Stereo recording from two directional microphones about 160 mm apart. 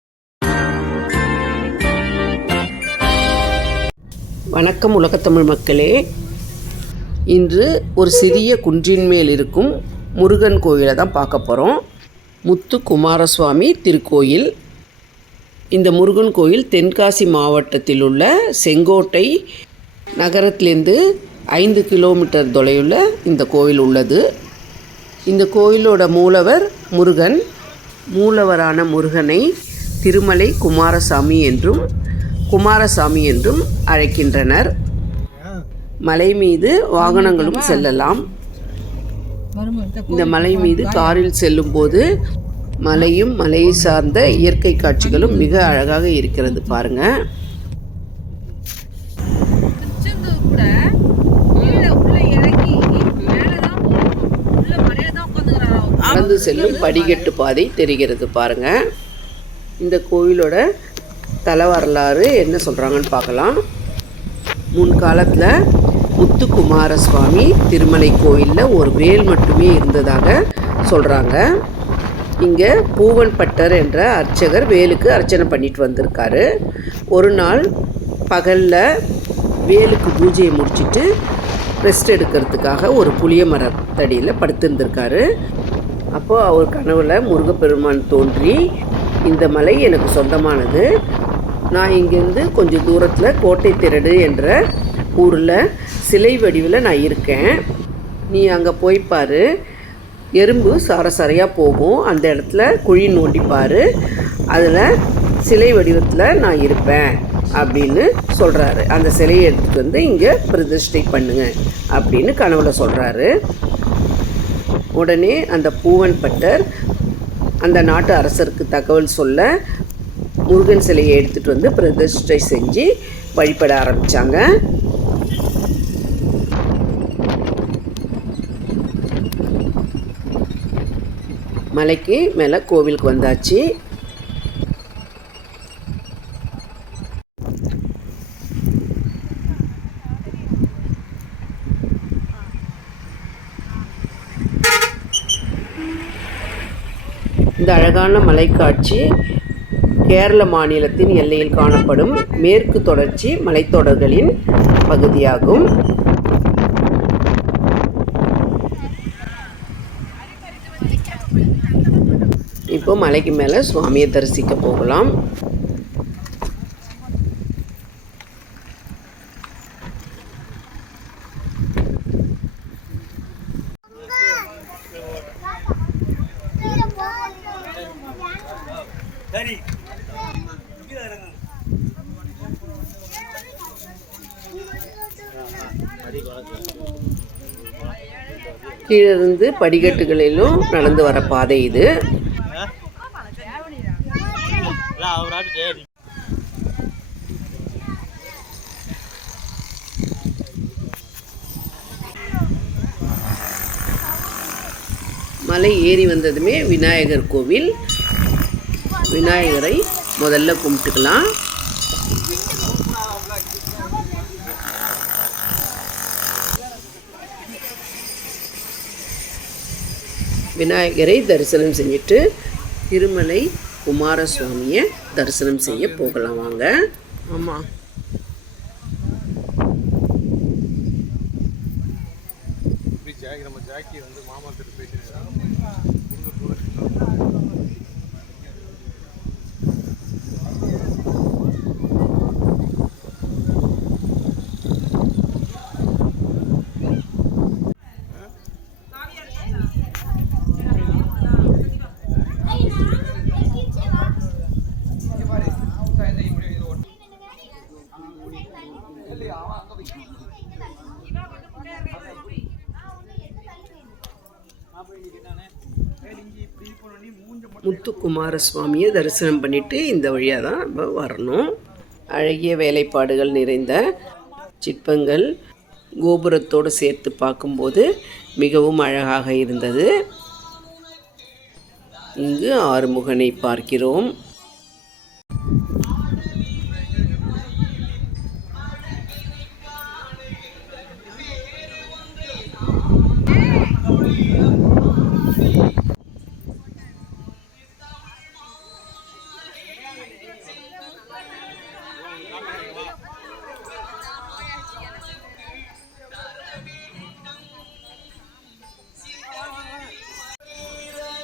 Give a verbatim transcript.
வணக்கம் உலகத்தமிழ் மக்களே. இன்று ஒரு சிறிய குன்றின் மேல் இருக்கும் முருகன் கோயிலை தான் பார்க்க போகிறோம். முத்து குமாரசுவாமி திருக்கோயில். இந்த முருகன் கோயில் தென்காசி மாவட்டத்தில் உள்ள செங்கோட்டை நகரத்திலேருந்து ஐந்து கிலோமீட்டர் தொலைவில் இந்த கோயில் உள்ளது. இந்த கோயிலோட மூலவர் முருகன். மூலவரான முருகனை திருமலை குமாரசாமி என்றும் குமாரசாமி என்றும் அழைக்கின்றனர். மலை மீது வாகனங்களும் செல்லலாம். இந்த மலை மீது காரில் செல்லும்போது மலையும் மலையை சார்ந்த இயற்கை காட்சிகளும் மிக அழகாக இருக்கிறது. பாருங்க. நடந்து செல்லும் படிக்கட்டு பாதை தெரிகிறது பாருங்க. இந்த கோயிலோட தல வரலாறு என்ன சொல்றாங்கன்னு பார்க்கலாம். முன்காலத்தில் முத்து குமாரசுவாமி திருமலை கோயிலில் ஒரு வேல் மட்டுமே இருந்ததாக சொல்கிறாங்க. இங்கே பூவன் பட்டர் என்ற அர்ச்சகர் வேலுக்கு அர்ச்சனை பண்ணிட்டு வந்திருக்காரு. ஒரு நாள் பகலில் வேலுக்கு பூஜையை முடிச்சுட்டு ரெஸ்ட் எடுக்கிறதுக்காக ஒரு புளிய மரத்தடியில் படுத்திருந்திருக்காரு. அப்போது அவர் கனவுல முருகப்பெருமான் தோன்றி, இந்த மலை எனக்கு சொந்தமானது, நான் இங்கேருந்து கொஞ்சம் தூரத்தில் கோட்டை திரடு என்ற ஊரில் சிலை வடிவில் நான் இருக்கேன், நீ அங்கே போய்ப்பார், எறும்பு சாரசாரையாக போகும், அந்த இடத்துல குழி நோண்டிப்பார், அதில் சிலை வடிவத்தில் நான் இருப்பேன் அப்படின்னு சொல்கிறாரு. அந்த சிலையை எடுத்துகிட்டு வந்து இங்கே பிரதிஷ்டை பண்ணுங்க அப்படின்னு கனவுல சொல்கிறாரு. உடனே அந்த பூவன் பட்டர் அந்த நாட்டு அரசருக்கு தகவல் சொல்ல முருகன் சிலையை எடுத்துகிட்டு வந்து பிரதிஷ்டை செஞ்சு வழிபட ஆரம்பித்தாங்க. மலைக்கு மேலே கோவிலுக்கு வந்தாச்சு. இந்த அழகான மலைக்காட்சி கேரள மாநிலத்தின் எல்லையில் காணப்படும் மேற்கு தொடர்ச்சி மலைத்தொடர்களின் பகுதியாகும். இப்போ மலைக்கு மேலே சுவாமியை தரிசிக்க போகலாம். சரி கீழிருந்து படிக்கட்டுகளிலும் நடந்து வர பாதை இது. மலை ஏறி வந்ததுமே விநாயகர் கோவில். விநாயகரை முதல்ல கும்பிட்டுக்கலாம். விநாயகரை தரிசனம் செஞ்சுட்டு திருமலை குமாரசுவாமியை தரிசனம் செய்ய போகலாம் வாங்க. ஆமாம், முத்துக்குமாரசுவாமியை தரிசனம் பண்ணிட்டு இந்த வழியாக தான் நம்ம வரணும். அழகிய வேலைப்பாடுகள் நிறைந்த சிற்பங்கள் கோபுரத்தோடு சேர்த்து பார்க்கும்போது மிகவும் அழகாக இருந்தது. இங்கு ஆறுமுகனை பார்க்கிறோம்.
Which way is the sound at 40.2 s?
15° right (ahead or behind).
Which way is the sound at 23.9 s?
30° right (ahead or behind).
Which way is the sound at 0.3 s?
Centre (ahead or behind).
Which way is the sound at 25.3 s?
25° right (ahead or behind).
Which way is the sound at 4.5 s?
35° right (ahead or behind).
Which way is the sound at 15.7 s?
45° right (ahead or behind).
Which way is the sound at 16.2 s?
35° right (ahead or behind).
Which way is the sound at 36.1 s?
15° right (ahead or behind).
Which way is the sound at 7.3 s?
25° right (ahead or behind).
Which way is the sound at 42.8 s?
20° right (ahead or behind).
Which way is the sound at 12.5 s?
25° right (ahead or behind).